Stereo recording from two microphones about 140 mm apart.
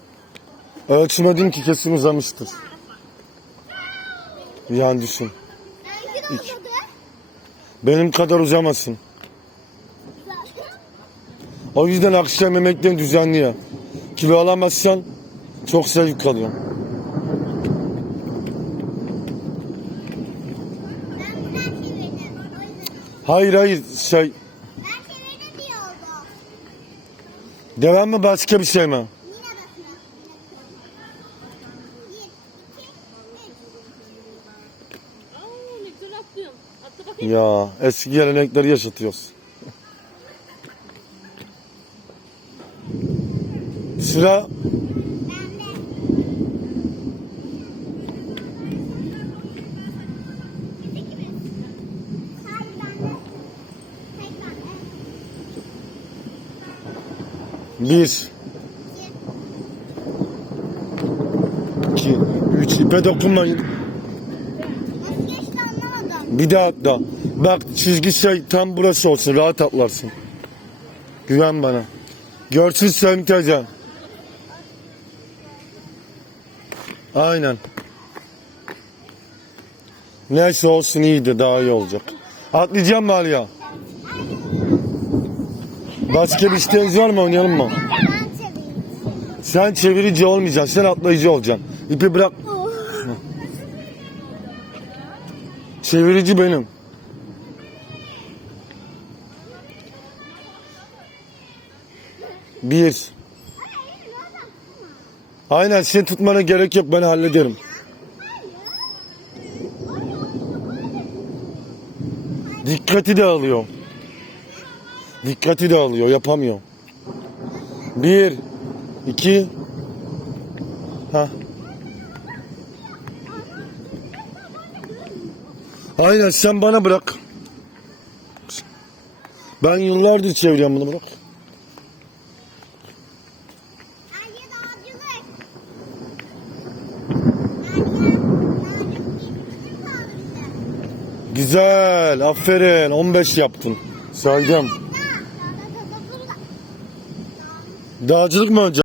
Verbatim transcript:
Ölçmedim ki, kesin uzamıştır. Yani düşün. İki. Benim kadar uzamasın. O yüzden akşam yemeklerini düzenli ya. Kilo alamazsan çok zayıf kalıyor. Hayır hayır şey. Devam mı, başka bir şey mi? Ya eski gelenekleri yaşatıyoruz. Sıra bir iki üç, ipe dokunmayın. Bir daha atla. Bak çizgi şey tam burası olsun, rahat atlarsın. Güven bana. Görsün Sevim teyze. Aynen. Neyse olsun, iyiydi, daha iyi olacak. Atlayacağım mı Aliya? Başka bir isteğiniz var mı, oynayalım mı? Sen çevirici olmayacaksın, sen atlayıcı olacaksın. İpi bırak. Çevirici benim. Bir. Aynen, seni tutmana gerek yok, ben hallederim. Dikkati dağılıyor. Dikkati dağılıyor, yapamıyor. Bir, iki. Ha. Aynen, sen bana bırak. Ben yıllardır çeviriyorum bunu, bırak. Güzel, aferin. on beş yaptın. Sayacağım. Dağcılık mı önce?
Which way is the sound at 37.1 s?
55° left (ahead or behind).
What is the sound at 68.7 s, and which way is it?
Speech, 75° left (ahead or behind).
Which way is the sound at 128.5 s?
Centre (ahead or behind).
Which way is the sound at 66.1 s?
60° left (ahead or behind).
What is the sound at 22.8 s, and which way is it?
A man's voice, 45° left (ahead or behind).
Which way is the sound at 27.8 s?
60° left (ahead or behind).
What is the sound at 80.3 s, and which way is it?
A man's voice, 55° left (ahead or behind).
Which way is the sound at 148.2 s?
40° left (ahead or behind).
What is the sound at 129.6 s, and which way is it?
Speech, 75° left (ahead or behind).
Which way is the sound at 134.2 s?
60° left (ahead or behind).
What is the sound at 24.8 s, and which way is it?
Children playing, 70° left (ahead or behind).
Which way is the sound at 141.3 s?
70° left (ahead or behind).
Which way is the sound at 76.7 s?
80° left.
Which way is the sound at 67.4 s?
70° left (ahead or behind).